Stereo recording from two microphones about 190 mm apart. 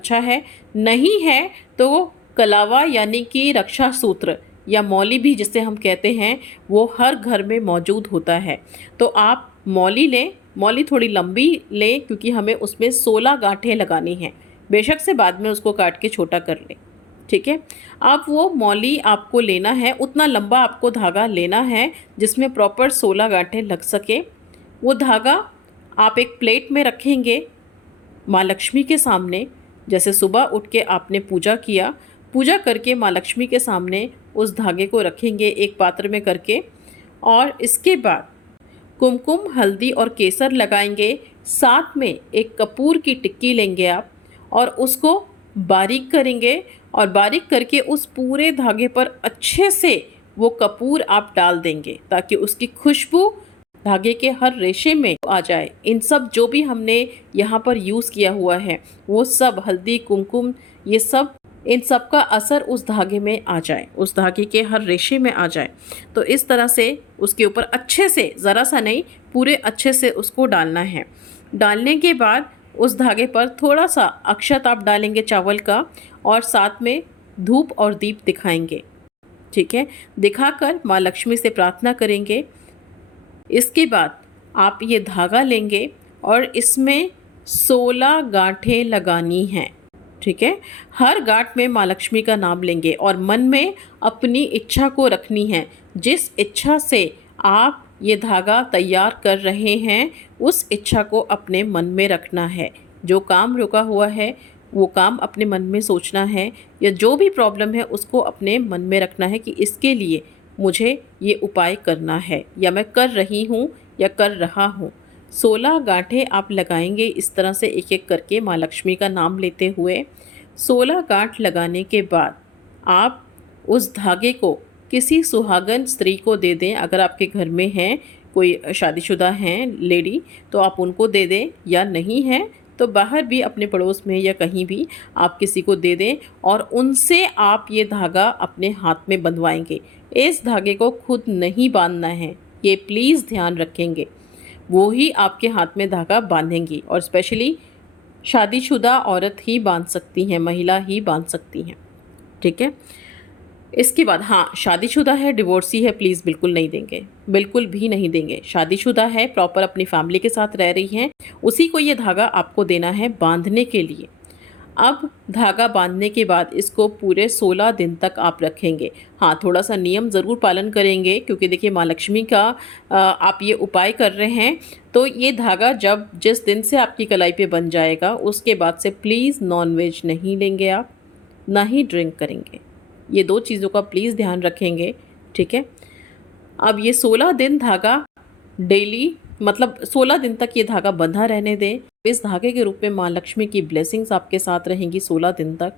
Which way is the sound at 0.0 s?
35° left (ahead or behind).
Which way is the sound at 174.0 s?
35° left (ahead or behind).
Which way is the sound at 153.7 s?
45° left (ahead or behind).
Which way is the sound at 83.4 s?
45° left (ahead or behind).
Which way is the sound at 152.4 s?
50° left (ahead or behind).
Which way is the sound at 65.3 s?
55° left (ahead or behind).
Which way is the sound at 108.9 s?
35° left (ahead or behind).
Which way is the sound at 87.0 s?
35° left (ahead or behind).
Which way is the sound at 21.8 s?
35° left (ahead or behind).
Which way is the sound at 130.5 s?
35° left (ahead or behind).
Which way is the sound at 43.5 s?
30° left (ahead or behind).